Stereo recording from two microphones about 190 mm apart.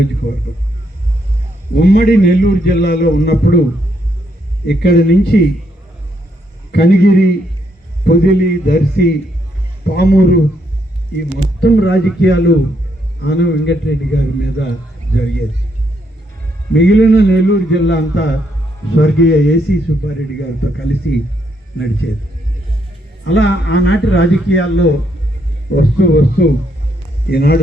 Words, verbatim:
నియోజకవర్గం ఉమ్మడి నెల్లూరు జిల్లాలో ఉన్నప్పుడు ఇక్కడి నుంచి కనిగిరి, పొదిలి, దర్శి, పామూరు ఈ మొత్తం రాజకీయాలు ఆనం వెంకటరెడ్డి గారి మీద జరిగేది. మిగిలిన నెల్లూరు జిల్లా అంతా స్వర్గీయ ఏసీ సుబ్బారెడ్డి గారితో కలిసి నడిచేది. అలా ఆనాటి రాజకీయాల్లో వస్తూ వస్తూ ఈనాడు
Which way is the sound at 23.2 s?
75° left (ahead or behind).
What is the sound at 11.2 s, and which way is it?
A man's voice, 70° left (ahead or behind).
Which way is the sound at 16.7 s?
70° left (ahead or behind).